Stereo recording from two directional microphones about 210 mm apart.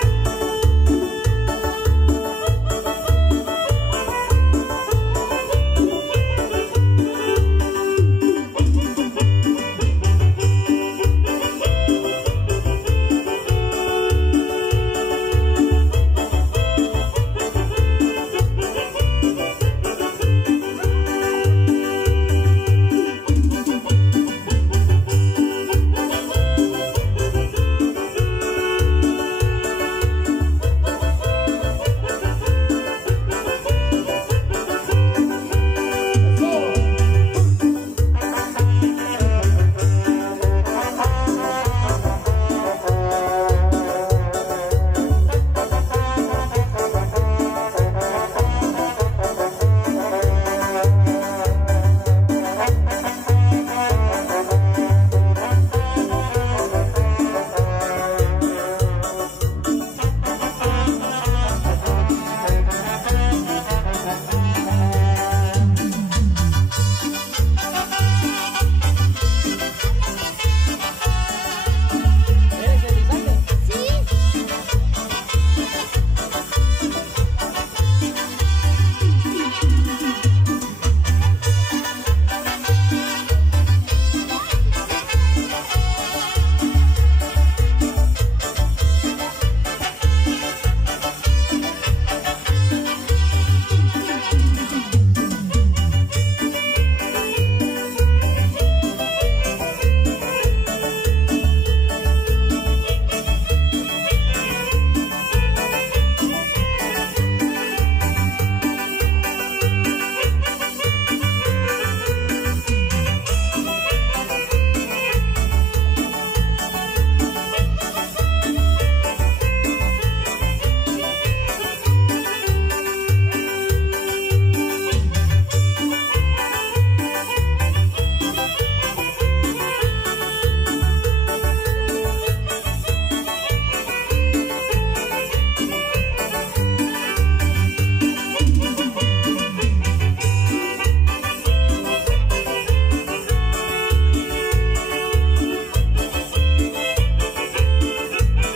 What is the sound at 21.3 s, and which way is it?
Music, 30° left (ahead or behind).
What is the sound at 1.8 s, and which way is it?
Music, 5° left (ahead or behind).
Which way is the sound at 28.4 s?
35° left (ahead or behind).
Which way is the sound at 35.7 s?
5° left (ahead or behind).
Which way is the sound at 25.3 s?
25° left (ahead or behind).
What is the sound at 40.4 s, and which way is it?
Music, 15° left (ahead or behind).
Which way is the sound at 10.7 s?
40° left (ahead or behind).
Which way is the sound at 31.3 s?
25° left (ahead or behind).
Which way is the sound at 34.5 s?
25° left (ahead or behind).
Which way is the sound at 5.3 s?
25° left (ahead or behind).